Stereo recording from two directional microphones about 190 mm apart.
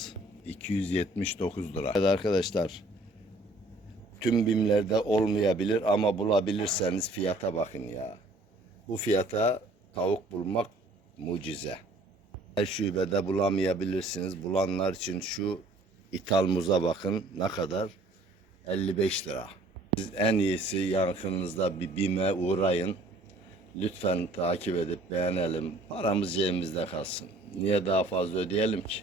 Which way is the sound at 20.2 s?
30° left (ahead or behind).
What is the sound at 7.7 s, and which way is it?
A man's voice, 20° left (ahead or behind).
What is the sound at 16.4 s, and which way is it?
A man's voice, 25° left (ahead or behind).